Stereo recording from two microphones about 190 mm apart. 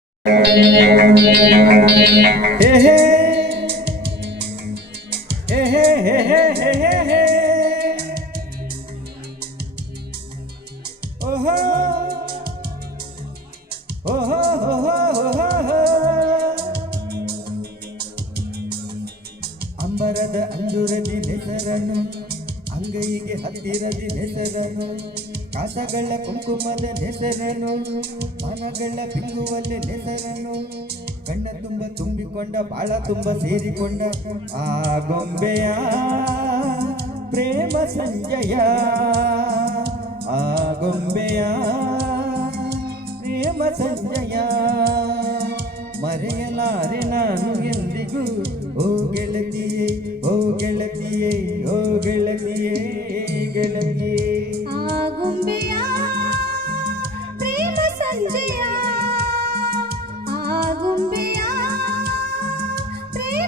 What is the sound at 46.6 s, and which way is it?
Music, 55° right (ahead or behind).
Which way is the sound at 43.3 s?
55° right (ahead or behind).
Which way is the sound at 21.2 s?
55° right (ahead or behind).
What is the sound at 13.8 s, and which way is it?
Music, 55° right (ahead or behind).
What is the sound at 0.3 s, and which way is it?
Music, 60° right (ahead or behind).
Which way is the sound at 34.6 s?
55° right (ahead or behind).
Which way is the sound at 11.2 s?
55° right (ahead or behind).